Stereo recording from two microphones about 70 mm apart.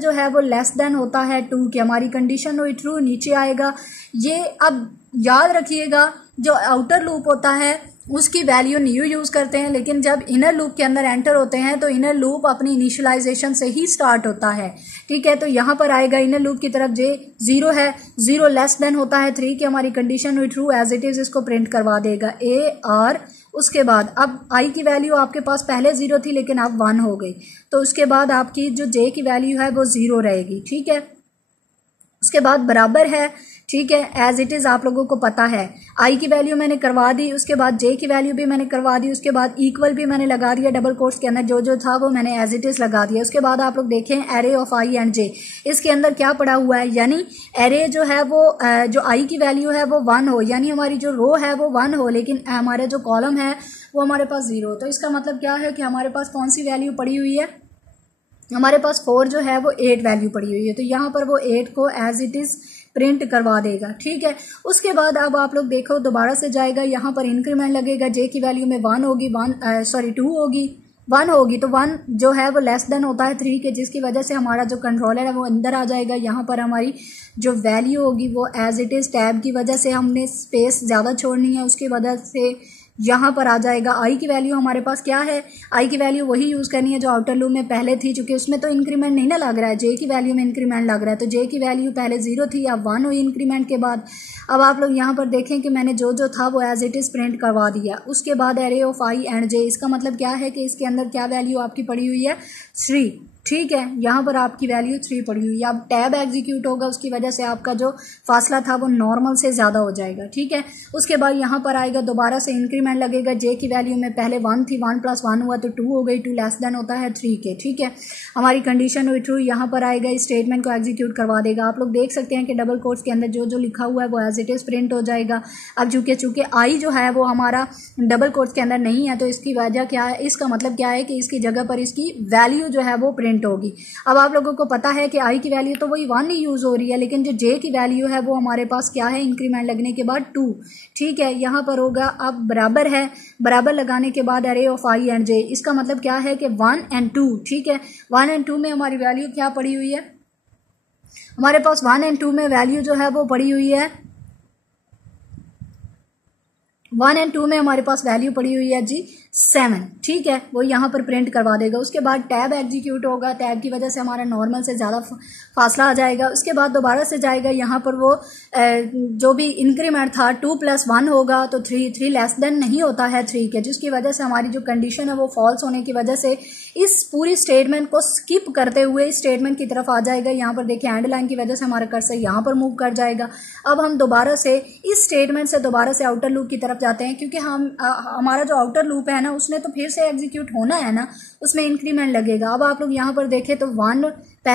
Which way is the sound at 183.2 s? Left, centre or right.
Left.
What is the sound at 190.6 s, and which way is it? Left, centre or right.
A woman's voice, left.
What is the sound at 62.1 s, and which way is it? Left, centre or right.
A woman's voice, right.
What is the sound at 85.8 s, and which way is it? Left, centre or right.
Speech, right.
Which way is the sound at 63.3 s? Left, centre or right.
Left.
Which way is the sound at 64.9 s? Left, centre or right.
Left.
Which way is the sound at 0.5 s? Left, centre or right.
Right.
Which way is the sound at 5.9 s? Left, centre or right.
Left.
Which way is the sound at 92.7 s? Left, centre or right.
Left.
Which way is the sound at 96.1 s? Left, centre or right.
Left.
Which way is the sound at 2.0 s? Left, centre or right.
Right.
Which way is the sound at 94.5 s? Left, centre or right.
Left.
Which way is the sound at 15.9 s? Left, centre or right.
Right.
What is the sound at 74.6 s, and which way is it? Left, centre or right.
Speech, centre.